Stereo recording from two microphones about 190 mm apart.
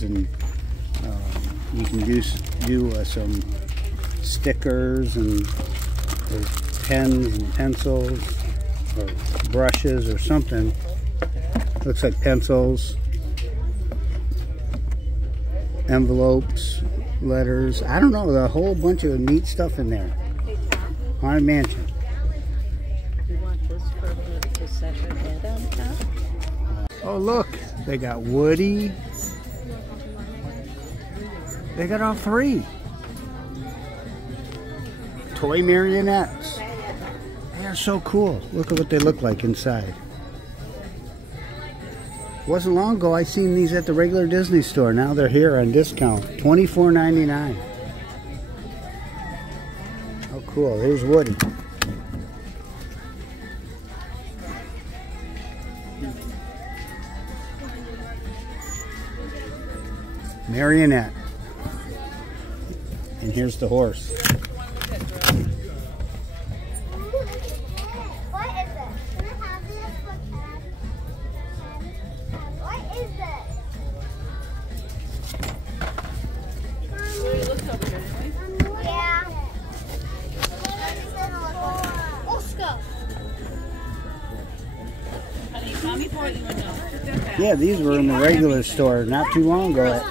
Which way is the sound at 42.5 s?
20° right (ahead or behind).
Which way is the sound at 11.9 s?
15° right (ahead or behind).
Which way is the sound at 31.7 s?
10° right (ahead or behind).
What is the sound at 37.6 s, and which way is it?
Speech, 35° right (ahead or behind).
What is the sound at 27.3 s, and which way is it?
Speech, 10° right (ahead or behind).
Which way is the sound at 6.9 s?
10° right (ahead or behind).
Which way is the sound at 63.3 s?
30° right (ahead or behind).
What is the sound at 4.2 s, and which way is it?
Speech, 20° right (ahead or behind).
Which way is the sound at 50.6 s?
20° right (ahead or behind).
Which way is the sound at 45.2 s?
30° right (ahead or behind).